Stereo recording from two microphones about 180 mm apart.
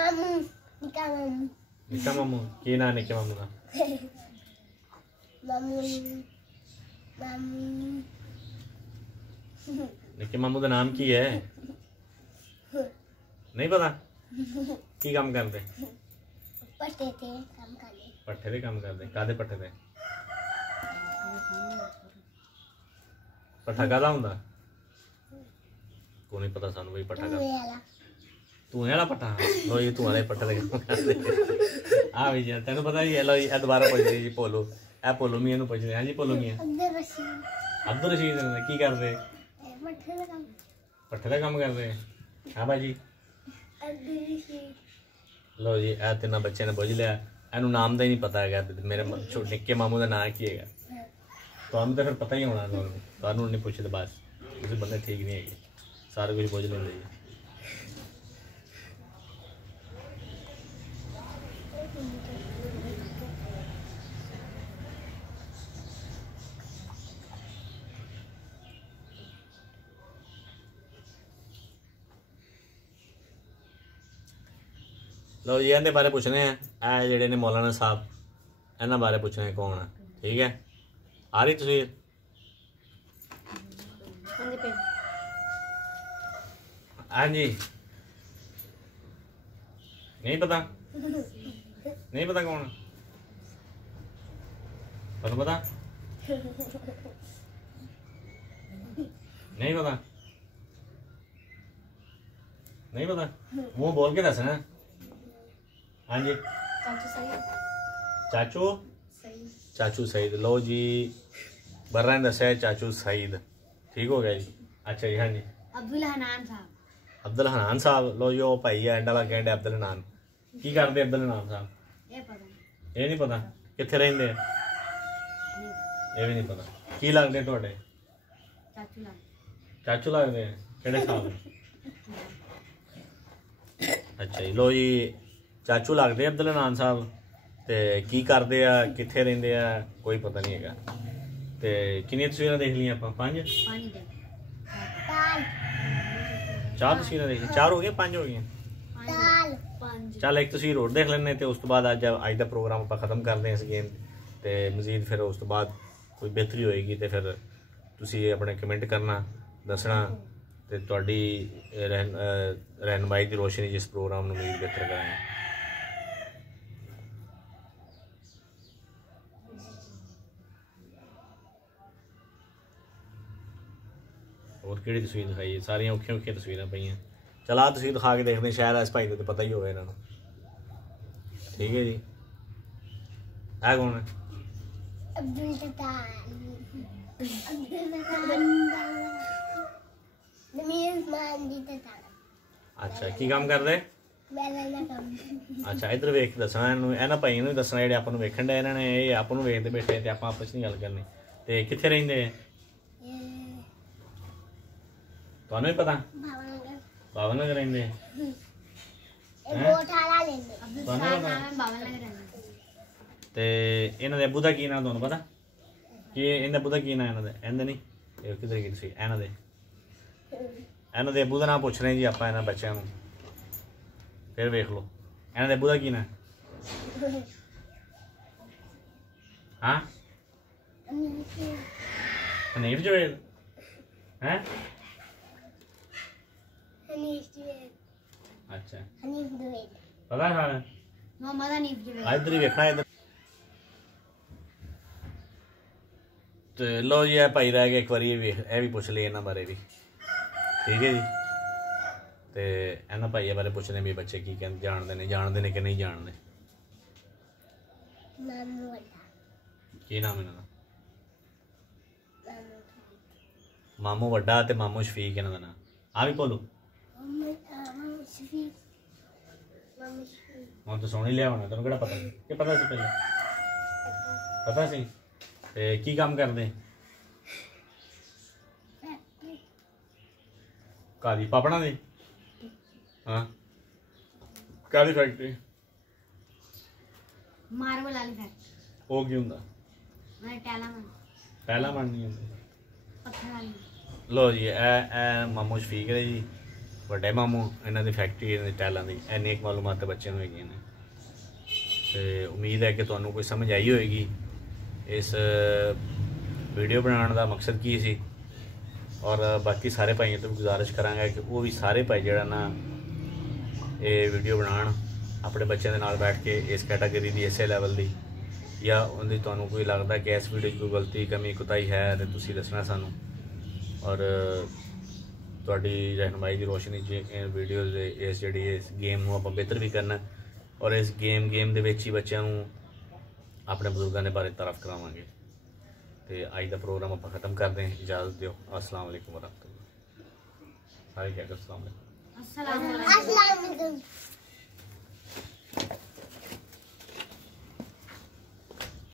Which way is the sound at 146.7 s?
10° right (ahead or behind).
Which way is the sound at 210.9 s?
10° left (ahead or behind).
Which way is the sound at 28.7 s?
5° right (ahead or behind).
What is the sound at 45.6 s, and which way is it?
Speech, 15° right (ahead or behind).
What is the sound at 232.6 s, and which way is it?
A man's voice, 10° right (ahead or behind).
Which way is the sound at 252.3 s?
15° right (ahead or behind).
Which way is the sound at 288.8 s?
10° right (ahead or behind).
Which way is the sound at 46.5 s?
15° right (ahead or behind).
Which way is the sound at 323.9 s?
10° right (ahead or behind).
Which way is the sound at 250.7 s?
15° right (ahead or behind).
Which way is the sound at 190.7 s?
20° left (ahead or behind).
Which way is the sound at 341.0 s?
15° right (ahead or behind).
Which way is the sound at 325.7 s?
10° right (ahead or behind).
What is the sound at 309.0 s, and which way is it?
Speech, 10° right (ahead or behind).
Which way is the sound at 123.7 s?
10° right (ahead or behind).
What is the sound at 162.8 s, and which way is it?
Speech, 10° right (ahead or behind).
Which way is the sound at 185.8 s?
20° left (ahead or behind).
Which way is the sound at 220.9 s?
10° right (ahead or behind).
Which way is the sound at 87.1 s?
15° right (ahead or behind).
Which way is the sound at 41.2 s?
5° right (ahead or behind).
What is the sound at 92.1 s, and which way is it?
Speech, 10° right (ahead or behind).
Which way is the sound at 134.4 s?
10° right (ahead or behind).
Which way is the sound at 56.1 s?
10° right (ahead or behind).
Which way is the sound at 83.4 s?
20° left (ahead or behind).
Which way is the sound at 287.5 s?
10° left (ahead or behind).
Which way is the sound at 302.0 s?
5° right (ahead or behind).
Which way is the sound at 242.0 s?
10° right (ahead or behind).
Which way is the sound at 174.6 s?
10° right (ahead or behind).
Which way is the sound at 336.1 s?
15° right (ahead or behind).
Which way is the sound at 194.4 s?
20° left (ahead or behind).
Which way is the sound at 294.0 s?
10° right (ahead or behind).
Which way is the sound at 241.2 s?
10° left (ahead or behind).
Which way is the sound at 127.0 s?
10° right (ahead or behind).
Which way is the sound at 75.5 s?
15° right (ahead or behind).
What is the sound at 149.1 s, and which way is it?
Child singing, 25° left (ahead or behind).